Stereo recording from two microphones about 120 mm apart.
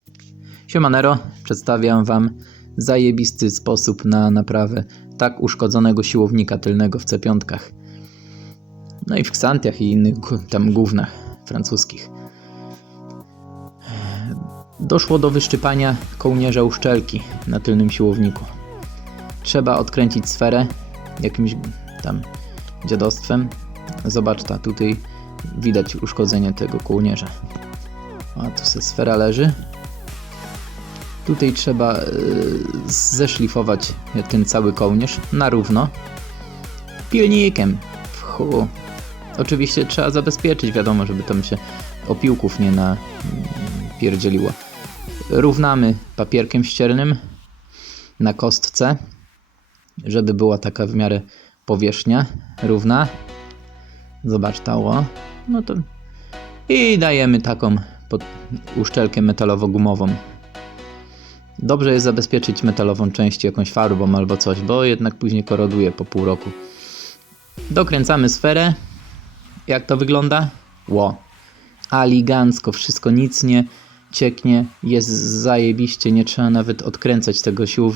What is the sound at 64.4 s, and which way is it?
Speech, 90° right.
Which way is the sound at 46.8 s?
45° right (ahead or behind).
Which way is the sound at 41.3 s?
20° right (ahead or behind).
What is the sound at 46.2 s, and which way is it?
Speech, 70° right (ahead or behind).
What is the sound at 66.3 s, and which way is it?
Speech, centre (ahead or behind).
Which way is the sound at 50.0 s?
85° right.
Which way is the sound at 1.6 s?
85° right.